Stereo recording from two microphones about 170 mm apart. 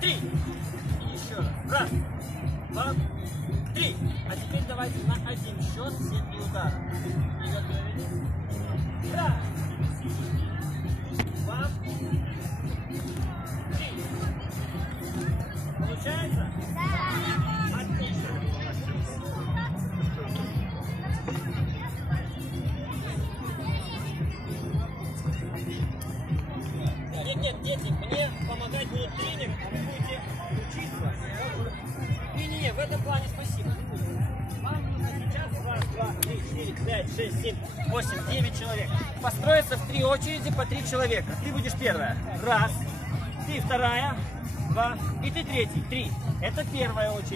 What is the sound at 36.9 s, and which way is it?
Vehicle, 50° right (ahead or behind).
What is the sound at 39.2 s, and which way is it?
Speech, 15° left (ahead or behind).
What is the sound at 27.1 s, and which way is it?
Vehicle, 30° right (ahead or behind).